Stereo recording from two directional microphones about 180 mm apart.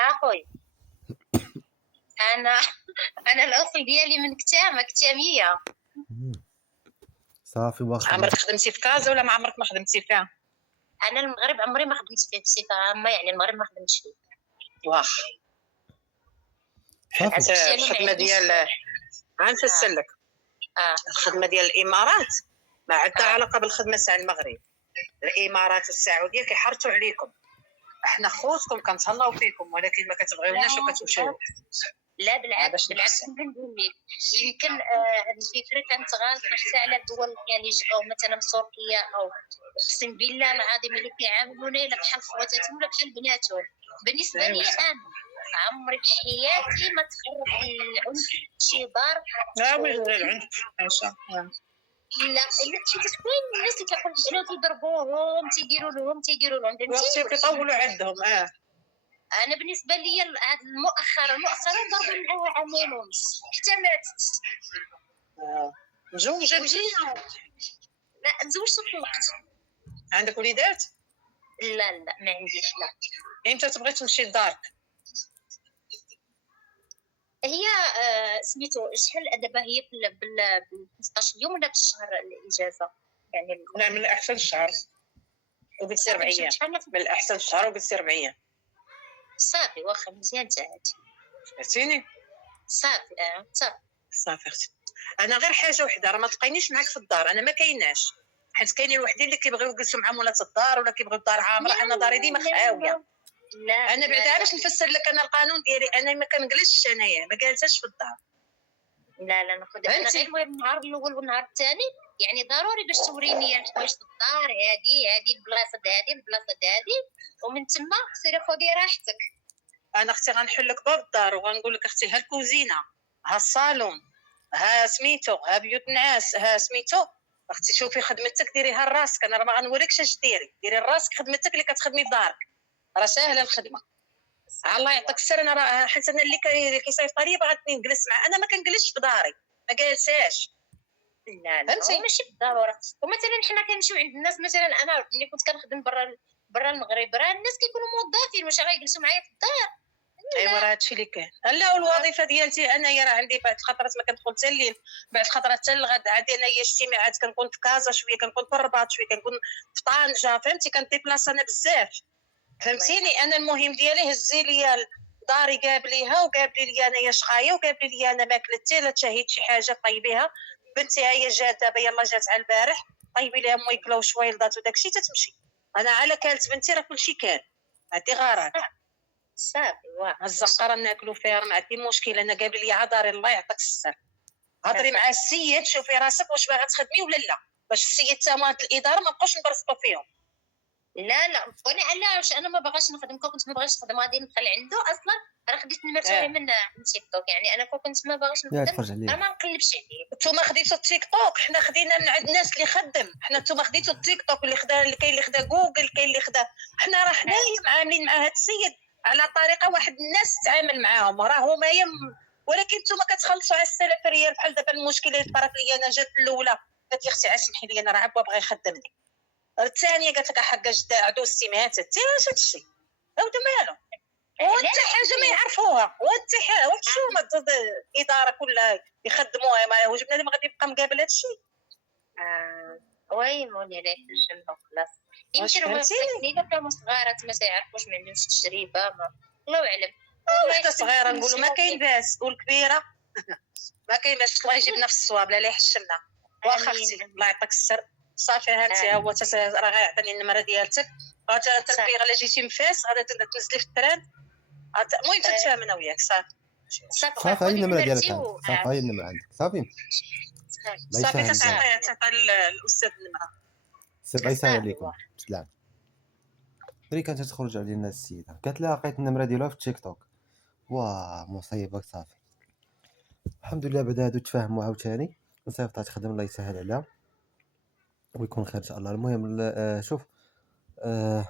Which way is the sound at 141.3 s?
30° right (ahead or behind).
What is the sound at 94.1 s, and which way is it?
Speech, 30° right (ahead or behind).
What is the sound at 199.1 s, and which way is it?
A woman's voice, 30° right (ahead or behind).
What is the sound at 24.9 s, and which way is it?
A woman's voice, 50° right (ahead or behind).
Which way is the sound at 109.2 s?
30° right (ahead or behind).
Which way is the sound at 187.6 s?
30° right (ahead or behind).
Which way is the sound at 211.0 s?
30° right (ahead or behind).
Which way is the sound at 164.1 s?
30° right (ahead or behind).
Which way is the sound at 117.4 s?
30° right (ahead or behind).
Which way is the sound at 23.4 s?
30° right (ahead or behind).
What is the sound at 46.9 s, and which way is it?
A woman's voice, 30° right (ahead or behind).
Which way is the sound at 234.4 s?
35° right (ahead or behind).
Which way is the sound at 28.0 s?
25° right (ahead or behind).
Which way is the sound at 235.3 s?
30° right (ahead or behind).